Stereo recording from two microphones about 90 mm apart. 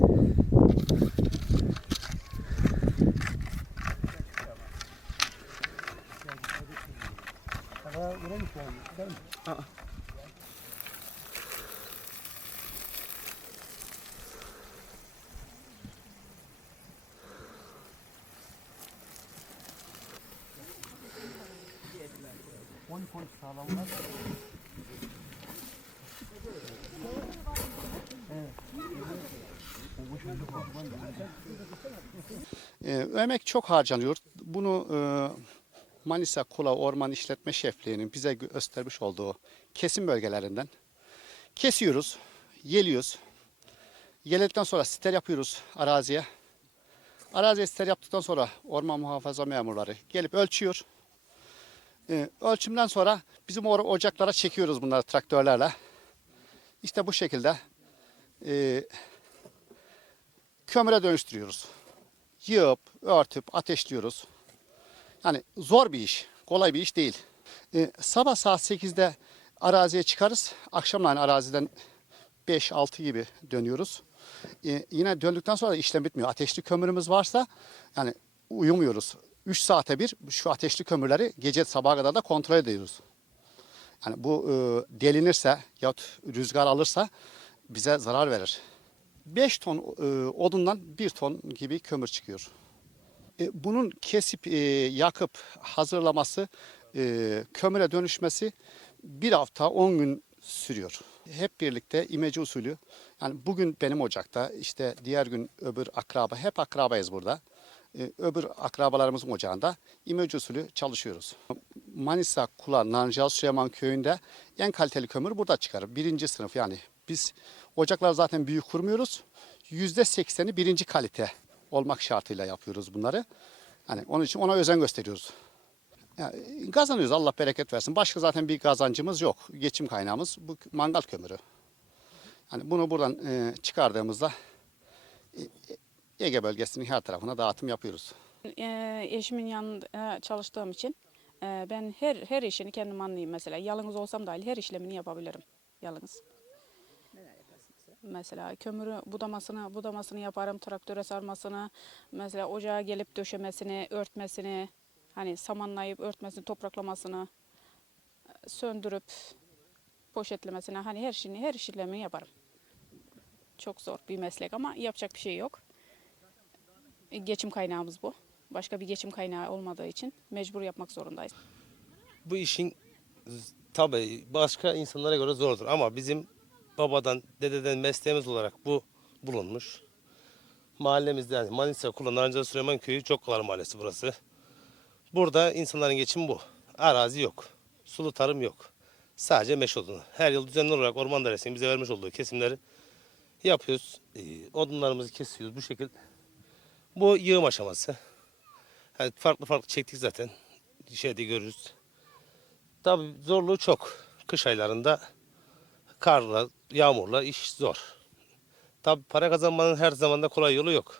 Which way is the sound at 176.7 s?
80° left.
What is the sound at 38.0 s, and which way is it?
Speech, 50° left (ahead or behind).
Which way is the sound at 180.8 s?
80° left.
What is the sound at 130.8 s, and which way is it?
Speech, 80° left.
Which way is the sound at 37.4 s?
75° left (ahead or behind).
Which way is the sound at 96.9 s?
55° left (ahead or behind).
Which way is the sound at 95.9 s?
80° left.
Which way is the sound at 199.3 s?
90° left.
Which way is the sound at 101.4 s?
75° left (ahead or behind).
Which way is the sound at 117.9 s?
80° left.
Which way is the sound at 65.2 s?
90° left.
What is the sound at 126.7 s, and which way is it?
Speech, 75° left (ahead or behind).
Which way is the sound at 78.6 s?
50° left (ahead or behind).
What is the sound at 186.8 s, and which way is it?
Speech, 90° left.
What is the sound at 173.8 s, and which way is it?
Speech, 90° left.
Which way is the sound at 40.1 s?
55° left (ahead or behind).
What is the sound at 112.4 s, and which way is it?
Speech, 90° left.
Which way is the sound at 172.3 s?
85° left.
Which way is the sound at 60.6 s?
90° left.